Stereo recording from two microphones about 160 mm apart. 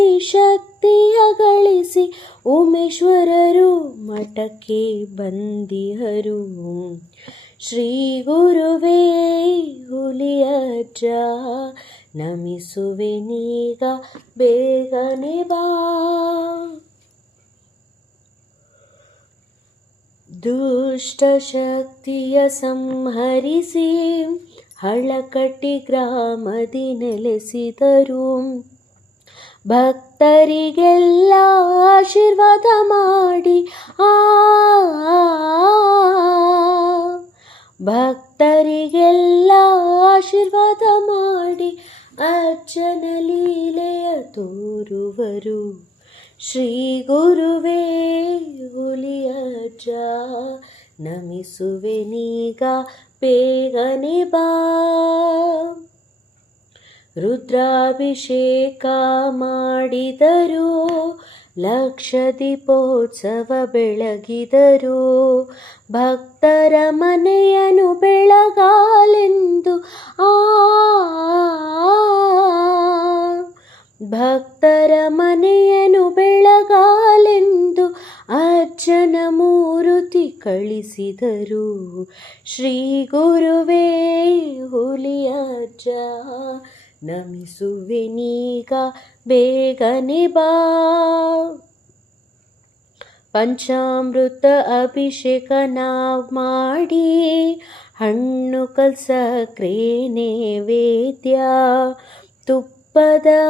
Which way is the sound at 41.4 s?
40° left (ahead or behind).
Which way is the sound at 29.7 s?
30° left (ahead or behind).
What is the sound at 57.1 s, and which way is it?
Music, 35° left (ahead or behind).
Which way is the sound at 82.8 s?
25° left (ahead or behind).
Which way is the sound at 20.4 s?
30° left (ahead or behind).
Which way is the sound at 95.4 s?
30° left (ahead or behind).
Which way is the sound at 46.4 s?
35° left (ahead or behind).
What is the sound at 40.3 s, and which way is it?
Music, 35° left (ahead or behind).